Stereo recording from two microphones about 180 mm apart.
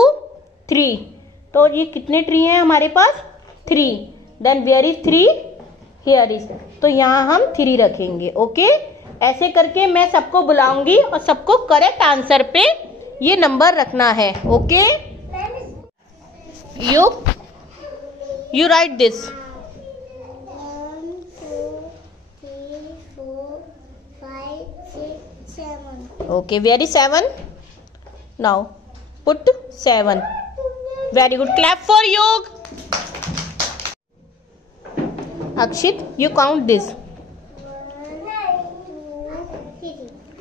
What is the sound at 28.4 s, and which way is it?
A woman's voice, 20° left (ahead or behind).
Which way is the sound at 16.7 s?
25° right (ahead or behind).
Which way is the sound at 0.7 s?
15° left (ahead or behind).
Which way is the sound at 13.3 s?
15° left (ahead or behind).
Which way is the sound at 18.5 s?
Centre (ahead or behind).